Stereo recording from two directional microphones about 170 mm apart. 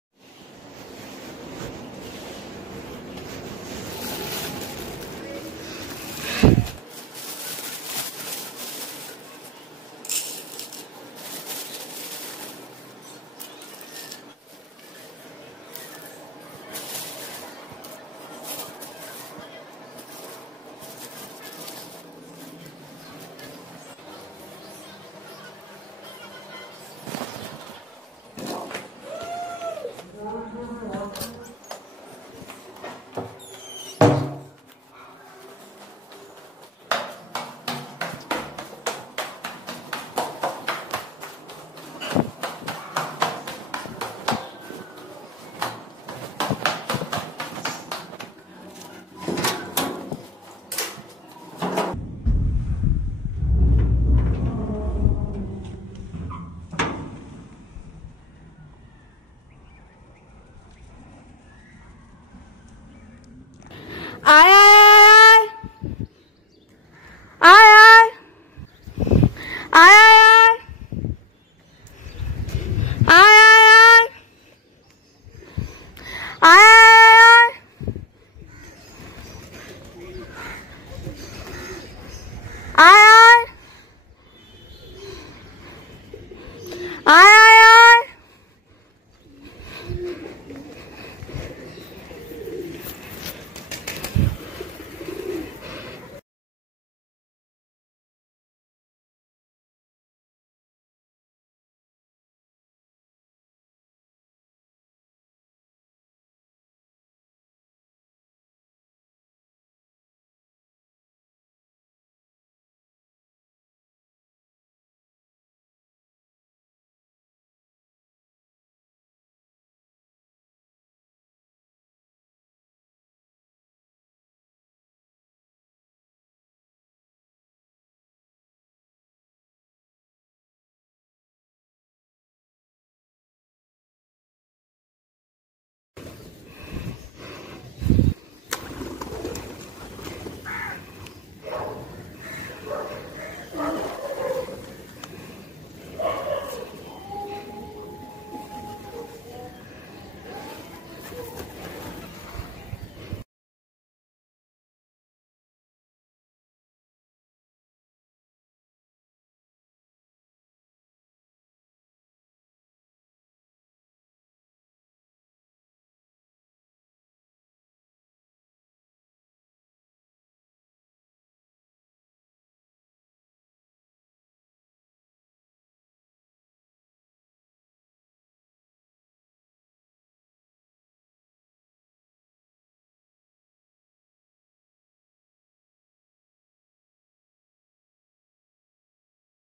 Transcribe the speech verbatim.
आय आय आय आय आय आय आय आय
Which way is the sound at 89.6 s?
20° left (ahead or behind).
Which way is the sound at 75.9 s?
20° left (ahead or behind).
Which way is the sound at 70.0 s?
35° left (ahead or behind).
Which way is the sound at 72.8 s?
30° left (ahead or behind).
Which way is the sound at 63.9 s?
25° left (ahead or behind).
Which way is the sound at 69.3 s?
20° left (ahead or behind).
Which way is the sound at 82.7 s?
15° left (ahead or behind).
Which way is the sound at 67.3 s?
5° left (ahead or behind).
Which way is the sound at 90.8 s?
15° left (ahead or behind).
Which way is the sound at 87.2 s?
10° left (ahead or behind).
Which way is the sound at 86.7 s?
30° left (ahead or behind).